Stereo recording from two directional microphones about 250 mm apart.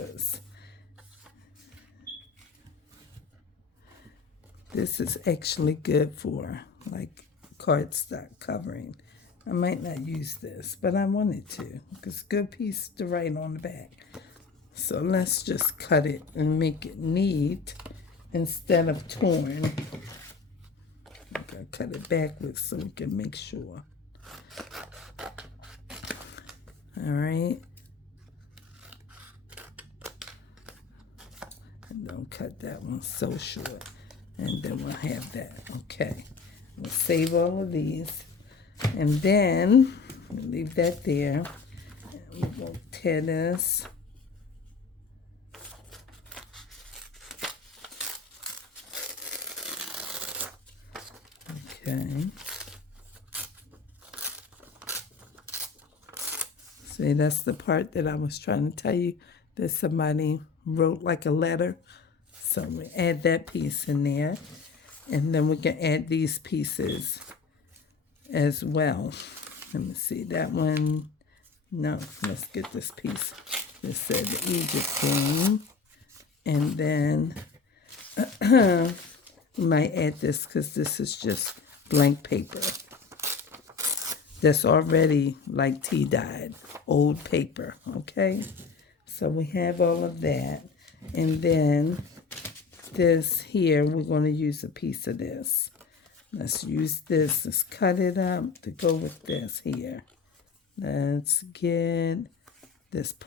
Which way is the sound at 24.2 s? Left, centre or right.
Centre.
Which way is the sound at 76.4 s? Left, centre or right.
Left.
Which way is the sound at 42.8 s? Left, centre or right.
Left.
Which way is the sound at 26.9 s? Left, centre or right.
Left.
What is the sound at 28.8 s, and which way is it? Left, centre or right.
Scissors, centre.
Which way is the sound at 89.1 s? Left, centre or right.
Left.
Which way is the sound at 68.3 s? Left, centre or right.
Left.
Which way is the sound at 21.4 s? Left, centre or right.
Left.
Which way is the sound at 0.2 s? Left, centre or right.
Left.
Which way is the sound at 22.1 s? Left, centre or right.
Left.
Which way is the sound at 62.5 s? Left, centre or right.
Left.